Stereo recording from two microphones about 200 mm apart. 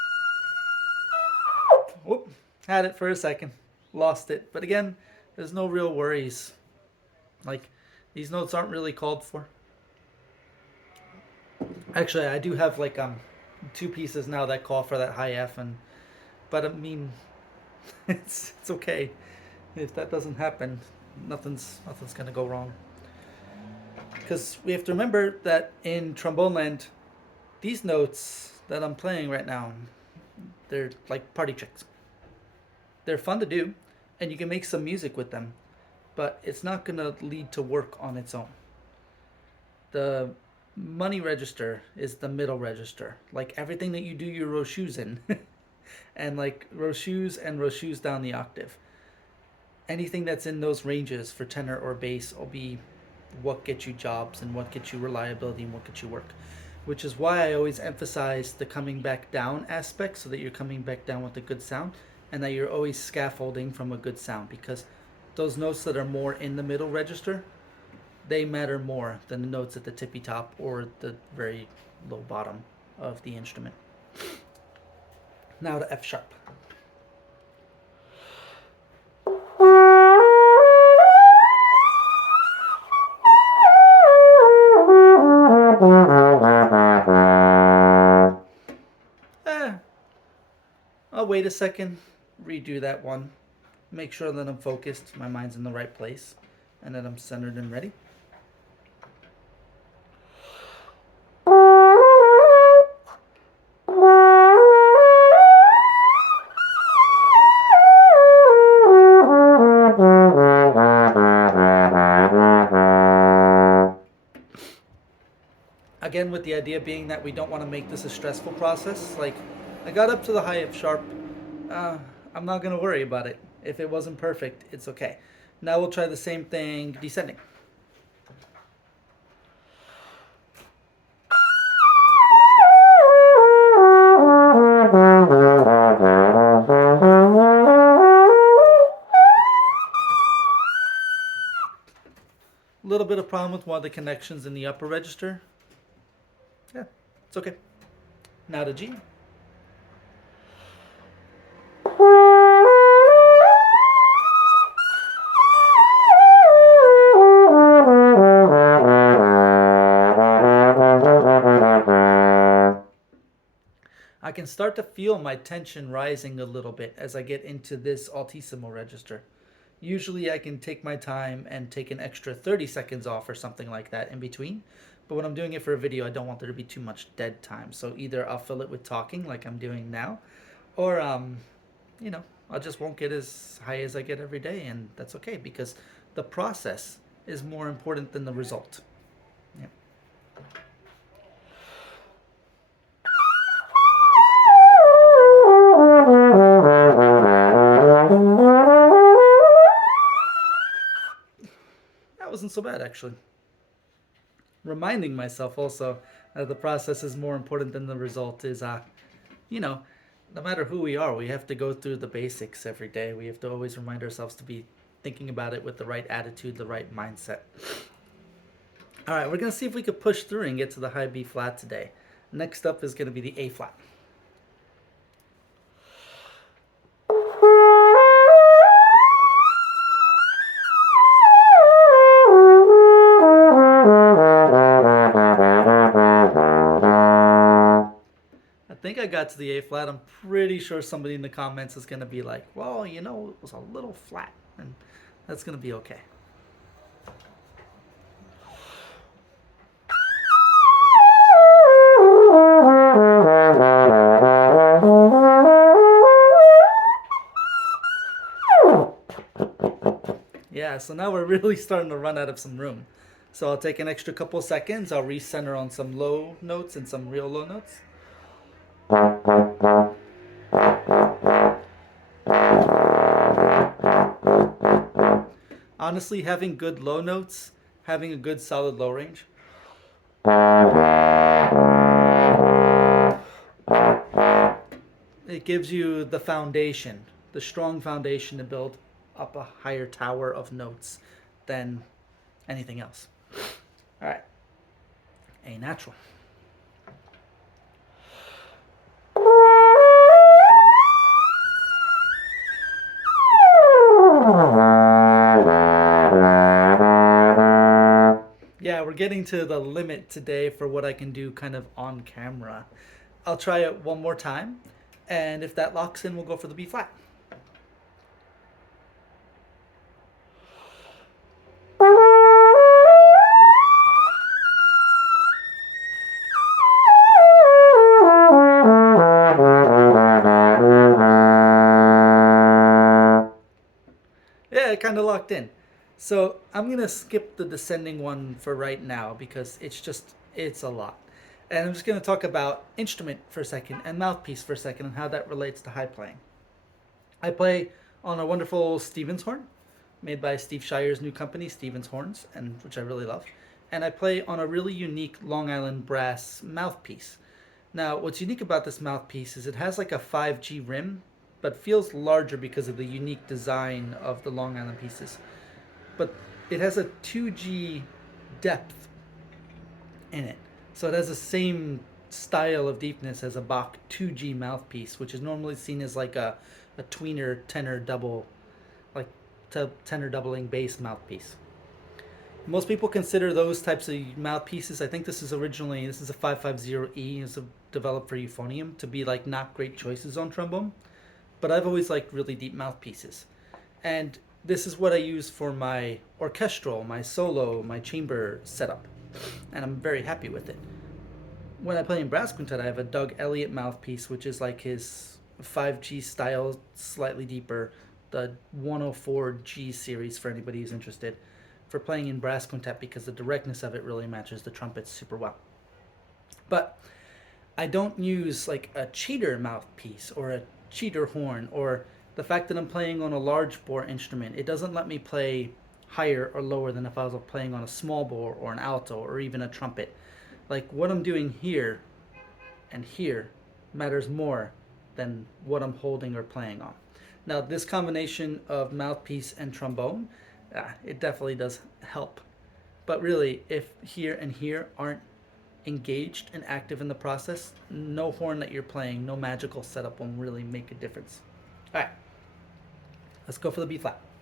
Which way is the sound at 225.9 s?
Centre (ahead or behind).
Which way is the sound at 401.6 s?
Centre (ahead or behind).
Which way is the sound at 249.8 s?
20° left (ahead or behind).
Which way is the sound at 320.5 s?
Centre (ahead or behind).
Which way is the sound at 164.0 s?
Centre (ahead or behind).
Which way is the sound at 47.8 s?
Centre (ahead or behind).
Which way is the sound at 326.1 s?
20° left (ahead or behind).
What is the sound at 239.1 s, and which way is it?
Speech, centre (ahead or behind).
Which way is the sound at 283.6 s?
25° left (ahead or behind).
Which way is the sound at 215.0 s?
Centre (ahead or behind).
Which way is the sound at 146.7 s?
Centre (ahead or behind).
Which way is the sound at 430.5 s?
5° left (ahead or behind).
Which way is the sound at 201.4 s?
5° left (ahead or behind).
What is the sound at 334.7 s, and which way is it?
Speech, centre (ahead or behind).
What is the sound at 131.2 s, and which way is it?
Music, 20° left (ahead or behind).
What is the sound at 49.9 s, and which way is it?
Speech, centre (ahead or behind).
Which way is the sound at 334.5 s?
Centre (ahead or behind).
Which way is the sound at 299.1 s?
20° left (ahead or behind).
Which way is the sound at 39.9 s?
Centre (ahead or behind).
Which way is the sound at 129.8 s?
Centre (ahead or behind).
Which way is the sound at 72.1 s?
Centre (ahead or behind).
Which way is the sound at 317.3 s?
15° left (ahead or behind).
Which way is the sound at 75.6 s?
Centre (ahead or behind).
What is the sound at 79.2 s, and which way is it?
Brass instrument, 20° left (ahead or behind).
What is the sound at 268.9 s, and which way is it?
Music, 20° left (ahead or behind).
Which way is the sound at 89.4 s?
Centre (ahead or behind).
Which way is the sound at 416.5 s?
5° left (ahead or behind).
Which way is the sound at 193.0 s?
20° left (ahead or behind).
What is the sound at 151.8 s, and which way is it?
Brass instrument, 20° left (ahead or behind).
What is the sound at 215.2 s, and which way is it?
Speech, centre (ahead or behind).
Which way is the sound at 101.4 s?
20° left (ahead or behind).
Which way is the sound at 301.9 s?
20° left (ahead or behind).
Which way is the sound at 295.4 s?
Centre (ahead or behind).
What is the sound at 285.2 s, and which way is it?
Speech, centre (ahead or behind).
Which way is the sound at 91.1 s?
Centre (ahead or behind).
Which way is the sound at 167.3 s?
Centre (ahead or behind).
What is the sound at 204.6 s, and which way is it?
Speech, 5° left (ahead or behind).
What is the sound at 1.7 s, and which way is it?
Music, 20° left (ahead or behind).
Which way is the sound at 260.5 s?
Centre (ahead or behind).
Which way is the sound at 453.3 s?
Centre (ahead or behind).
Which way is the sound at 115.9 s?
Centre (ahead or behind).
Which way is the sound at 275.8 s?
Centre (ahead or behind).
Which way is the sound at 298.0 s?
Centre (ahead or behind).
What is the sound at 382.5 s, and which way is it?
Speech, centre (ahead or behind).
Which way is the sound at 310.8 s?
Centre (ahead or behind).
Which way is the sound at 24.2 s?
Centre (ahead or behind).